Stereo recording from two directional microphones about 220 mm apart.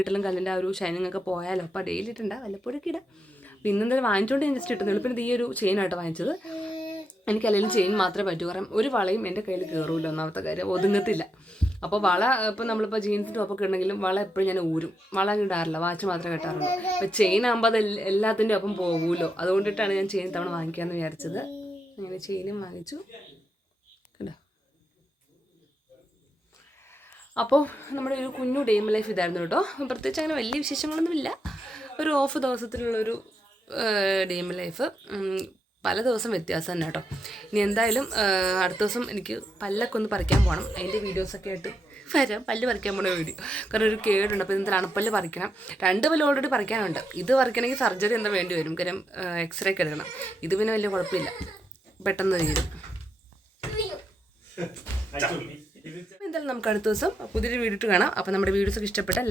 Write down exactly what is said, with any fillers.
ഇട്ടാലും കല്ലിൻ്റെ ആ ഒരു ഷൈനിങ് ഒക്കെ പോയാലോ. അപ്പോൾ ഡെയിലി ഇട്ടുണ്ടാ വല്ലപ്പോഴൊക്കെ ഇടാം. അപ്പോൾ ഇന്നെന്തായാലും വാങ്ങിച്ചുകൊണ്ട് ഞാൻ ജസ്റ്റ് ഇട്ടുന്നുള്ളൂ. പിന്നെ ഈ ഒരു ചെയിനായിട്ട് വാങ്ങിച്ചത്. എനിക്ക് അല്ലെങ്കിൽ ചെയിൻ മാത്രമേ പറ്റൂ, കാരണം ഒരു വളയും എൻ്റെ കയ്യിൽ കയറൂല. ഒന്നാമത്തെ കാര്യം ഒതുങ്ങത്തില്ല. അപ്പോൾ വള ഇപ്പോൾ നമ്മളിപ്പോൾ ജീൻസ് ടോപ്പൊക്കെ ഉണ്ടെങ്കിലും വള എപ്പോഴും ഞാൻ ഊരും. വള ഇടാറില്ല, വാച്ച് മാത്രമേ കെട്ടാറുള്ളൂ. അപ്പോൾ ചെയിൻ ആകുമ്പോൾ അത് എല്ലാത്തിൻ്റെ ഒപ്പം പോകുമല്ലോ. അതുകൊണ്ടിട്ടാണ് ഞാൻ ചെയിൻ തവണ വാങ്ങിക്കാമെന്ന് വിചാരിച്ചത്. അങ്ങനെ ചെയിനും വാങ്ങിച്ചു കണ്ടോ. അപ്പോൾ നമ്മുടെ ഒരു കുഞ്ഞു ഡേ ലൈഫ് ഇതായിരുന്നു കേട്ടോ. പ്രത്യേകിച്ച് അങ്ങനെ വലിയ വിശേഷങ്ങളൊന്നുമില്ല. ഒരു ഓഫ് ദിവസത്തിലുള്ളൊരു ഡേ ലൈഫ്. പല ദിവസം വ്യത്യാസം തന്നെ കേട്ടോ. ഇനി എന്തായാലും അടുത്ത ദിവസം എനിക്ക് പല്ലൊക്കെ ഒന്ന് പറിക്കാൻ പോകണം. അതിൻ്റെ വീഡിയോസൊക്കെ ആയിട്ട് വരാം. പല്ല് പറിക്കാൻ പോണ വീഡിയോ. കാരണം ഒരു കേടുണ്ട്. അപ്പോൾ ഇന്നത്തെ അണപ്പല്ല് പറിക്കണം. രണ്ട് പല്ല് ഓൾറെഡി പറിക്കാനുണ്ട്. ഇത് പറിക്കണമെങ്കിൽ സർജറി എന്താ വേണ്ടി വരും. കാര്യം എക്സ്റേ ഒക്കെ എടുക്കണം. ഇത് പിന്നെ വലിയ കുഴപ്പമില്ല, പെട്ടെന്ന് തീരും. എന്തായാലും നമുക്ക് അടുത്ത ദിവസം പുതിയൊരു വീഡിയോ ഇട്ട് കാണാം. അപ്പോൾ നമ്മുടെ വീഡിയോസൊക്കെ ഇഷ്ടപ്പെട്ട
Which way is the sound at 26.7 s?
10° left (ahead or behind).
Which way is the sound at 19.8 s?
5° left (ahead or behind).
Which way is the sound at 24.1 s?
20° left (ahead or behind).